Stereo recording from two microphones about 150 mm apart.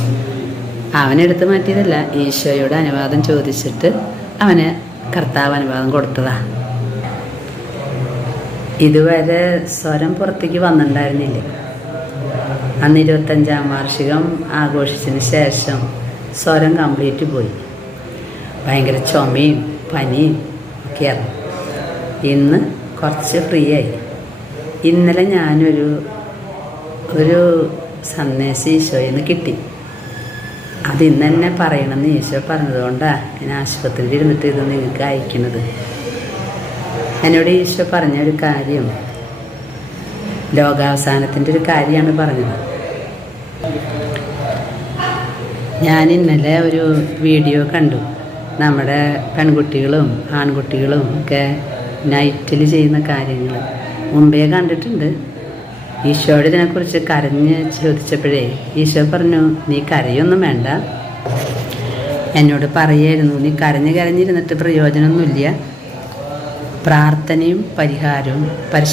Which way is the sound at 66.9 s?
Centre (ahead or behind).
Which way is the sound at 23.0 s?
15° left (ahead or behind).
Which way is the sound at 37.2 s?
15° left (ahead or behind).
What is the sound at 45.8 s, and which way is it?
Speech, 5° left (ahead or behind).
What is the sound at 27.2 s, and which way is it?
A woman's voice, 15° left (ahead or behind).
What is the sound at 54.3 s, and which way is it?
Speech, 10° left (ahead or behind).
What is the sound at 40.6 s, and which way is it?
A woman's voice, 15° left (ahead or behind).